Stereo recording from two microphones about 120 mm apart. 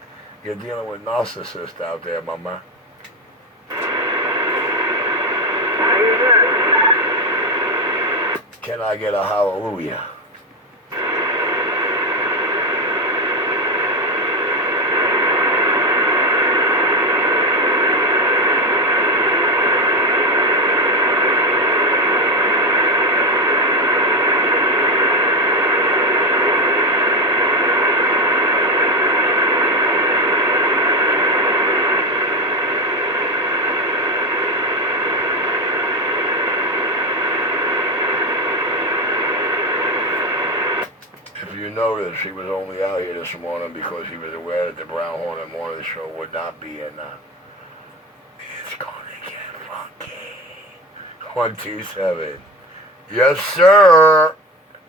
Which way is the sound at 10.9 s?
25° right (ahead or behind).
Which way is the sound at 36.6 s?
20° right (ahead or behind).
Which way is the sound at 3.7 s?
25° right (ahead or behind).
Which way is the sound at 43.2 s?
20° left (ahead or behind).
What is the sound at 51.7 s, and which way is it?
Speech, 40° left (ahead or behind).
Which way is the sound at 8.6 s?
10° left (ahead or behind).